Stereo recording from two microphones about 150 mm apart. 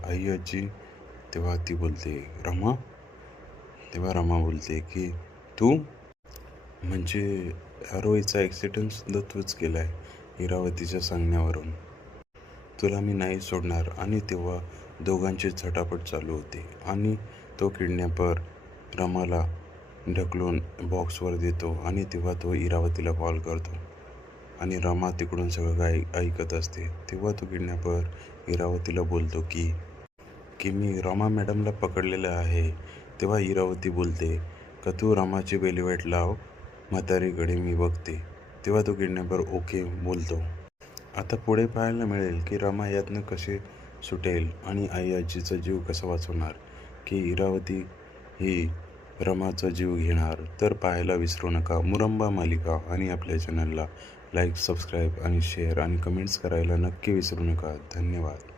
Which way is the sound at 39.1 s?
20° left (ahead or behind).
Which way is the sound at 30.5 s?
20° left (ahead or behind).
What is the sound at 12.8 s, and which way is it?
Speech, 20° left (ahead or behind).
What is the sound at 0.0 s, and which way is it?
Speech, 20° left (ahead or behind).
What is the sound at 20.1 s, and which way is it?
Speech, 20° left (ahead or behind).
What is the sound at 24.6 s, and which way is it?
Speech, 20° left (ahead or behind).